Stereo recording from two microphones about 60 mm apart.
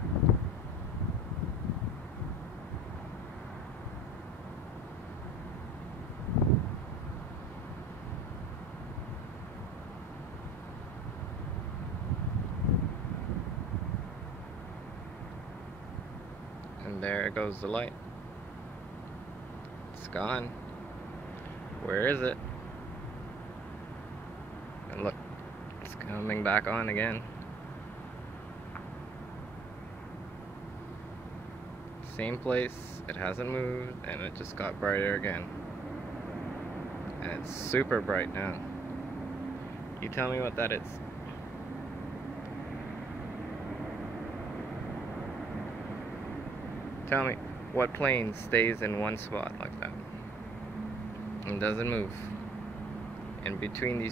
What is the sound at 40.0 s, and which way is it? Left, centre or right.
Speech, left.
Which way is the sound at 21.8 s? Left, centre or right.
Left.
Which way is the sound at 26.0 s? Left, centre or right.
Left.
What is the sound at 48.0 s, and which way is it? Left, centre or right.
Speech, left.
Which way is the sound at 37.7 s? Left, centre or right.
Left.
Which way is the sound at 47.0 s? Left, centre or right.
Left.